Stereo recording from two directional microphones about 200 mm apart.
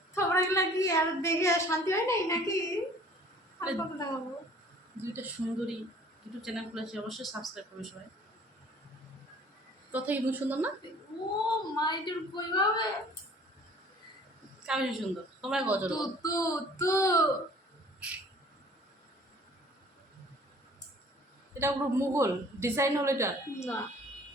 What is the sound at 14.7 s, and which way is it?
A woman's voice, 5° right (ahead or behind).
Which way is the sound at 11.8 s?
20° left (ahead or behind).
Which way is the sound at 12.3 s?
20° left (ahead or behind).